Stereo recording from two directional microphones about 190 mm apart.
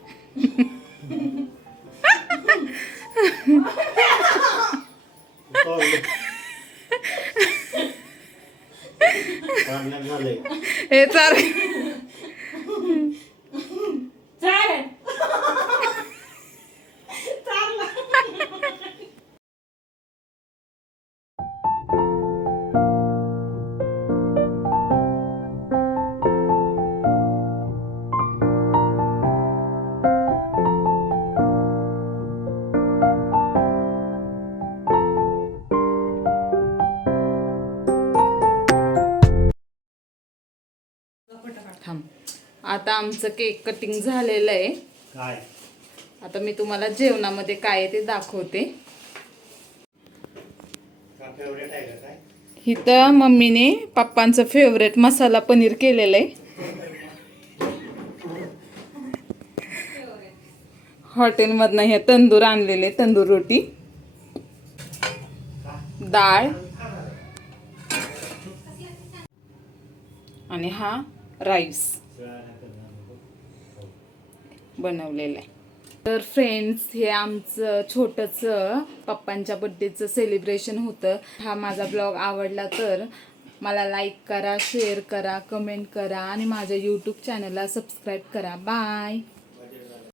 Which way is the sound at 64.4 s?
20° left (ahead or behind).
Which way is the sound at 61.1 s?
10° left (ahead or behind).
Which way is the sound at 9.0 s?
Centre (ahead or behind).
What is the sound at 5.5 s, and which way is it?
Laughter, centre (ahead or behind).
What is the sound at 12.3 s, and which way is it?
Laughter, centre (ahead or behind).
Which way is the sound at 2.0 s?
5° left (ahead or behind).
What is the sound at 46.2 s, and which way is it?
A woman's voice, centre (ahead or behind).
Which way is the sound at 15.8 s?
Centre (ahead or behind).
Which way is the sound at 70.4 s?
5° left (ahead or behind).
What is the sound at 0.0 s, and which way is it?
Laughter, centre (ahead or behind).